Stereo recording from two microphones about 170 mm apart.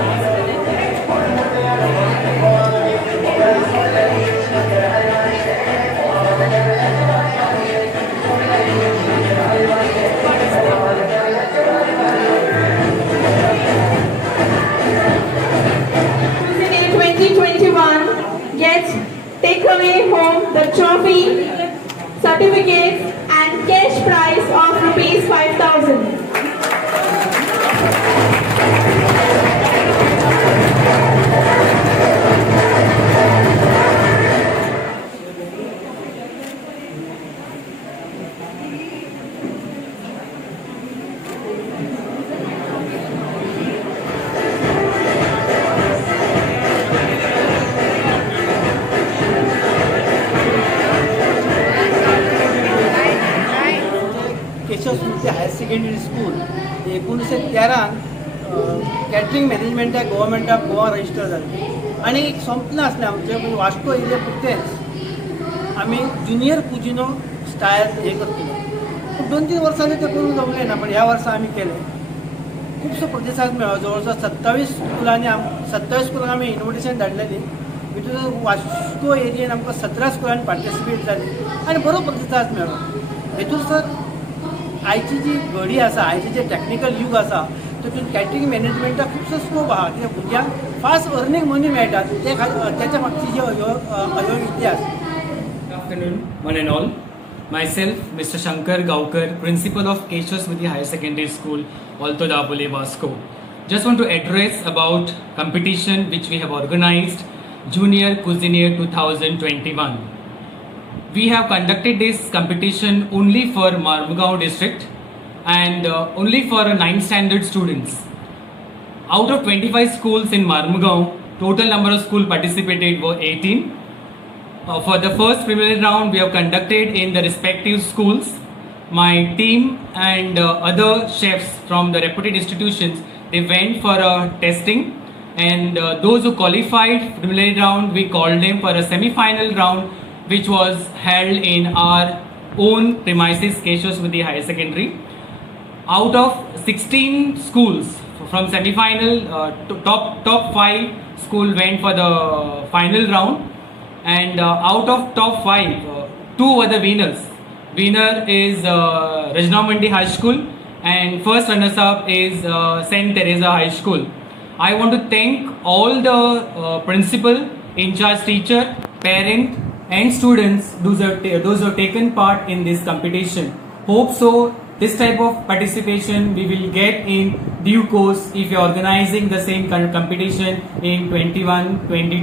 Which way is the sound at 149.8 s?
15° right (ahead or behind).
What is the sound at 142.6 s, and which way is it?
Speech, 5° right (ahead or behind).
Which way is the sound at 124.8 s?
15° right (ahead or behind).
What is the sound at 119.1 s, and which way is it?
A man's voice, 15° right (ahead or behind).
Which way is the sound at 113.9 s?
15° right (ahead or behind).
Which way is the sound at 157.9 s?
15° right (ahead or behind).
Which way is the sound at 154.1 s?
15° right (ahead or behind).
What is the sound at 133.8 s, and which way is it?
A man's voice, 10° right (ahead or behind).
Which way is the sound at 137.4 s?
15° right (ahead or behind).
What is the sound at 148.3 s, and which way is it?
Speech, 15° right (ahead or behind).